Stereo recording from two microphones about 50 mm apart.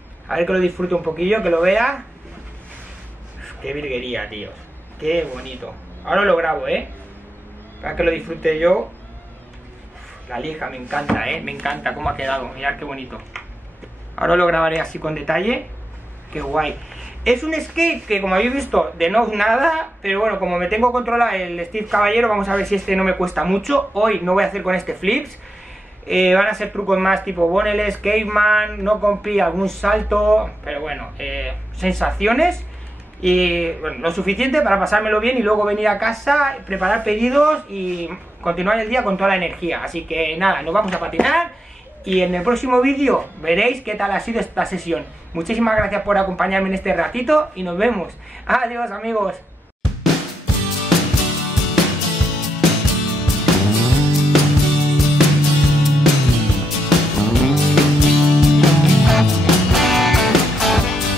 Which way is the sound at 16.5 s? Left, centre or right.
Centre.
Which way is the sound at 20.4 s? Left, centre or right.
Centre.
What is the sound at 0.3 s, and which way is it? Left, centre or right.
Speech, centre.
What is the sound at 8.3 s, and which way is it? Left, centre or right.
Speech, centre.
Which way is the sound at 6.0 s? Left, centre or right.
Centre.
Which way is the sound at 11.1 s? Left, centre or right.
Centre.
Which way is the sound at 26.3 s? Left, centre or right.
Centre.